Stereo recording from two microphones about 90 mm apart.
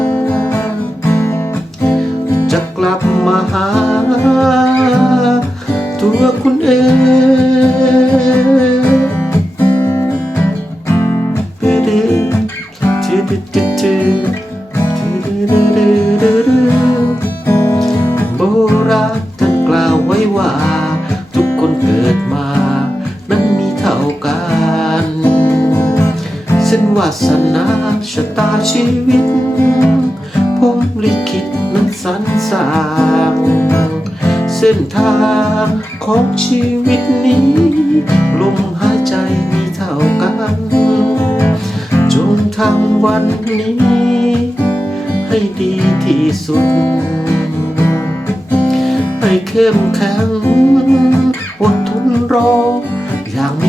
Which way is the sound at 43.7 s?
10° left (ahead or behind).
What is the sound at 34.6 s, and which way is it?
Music, 5° left (ahead or behind).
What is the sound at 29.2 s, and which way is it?
Music, 25° left (ahead or behind).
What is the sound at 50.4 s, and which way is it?
Music, 30° left (ahead or behind).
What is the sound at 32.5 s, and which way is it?
Music, 5° left (ahead or behind).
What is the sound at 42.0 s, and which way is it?
Music, centre (ahead or behind).